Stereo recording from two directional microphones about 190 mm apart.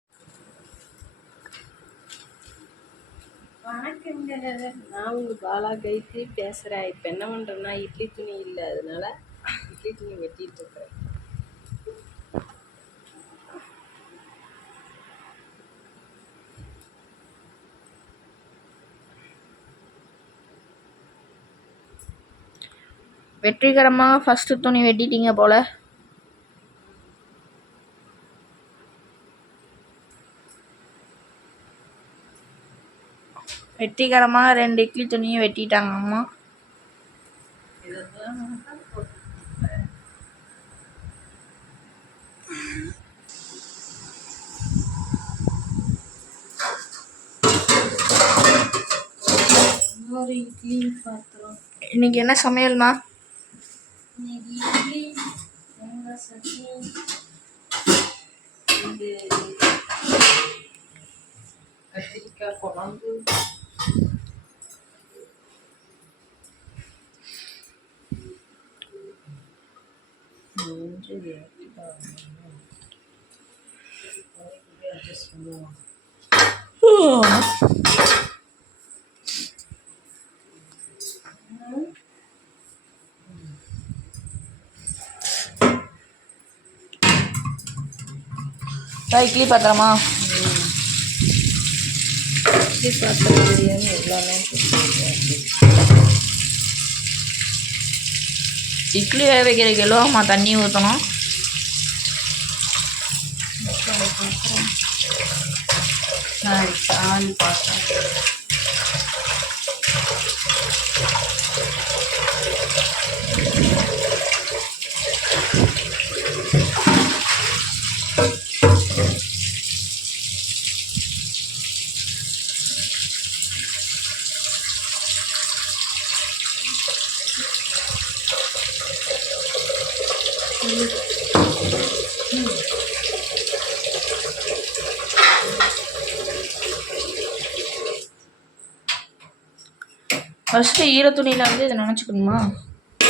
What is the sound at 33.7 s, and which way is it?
A woman's voice, 5° right (ahead or behind).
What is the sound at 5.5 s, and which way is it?
A woman's voice, 25° left (ahead or behind).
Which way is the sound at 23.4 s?
20° left (ahead or behind).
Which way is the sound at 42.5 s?
Centre (ahead or behind).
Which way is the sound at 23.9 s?
20° left (ahead or behind).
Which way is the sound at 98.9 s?
5° left (ahead or behind).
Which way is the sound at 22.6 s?
20° left (ahead or behind).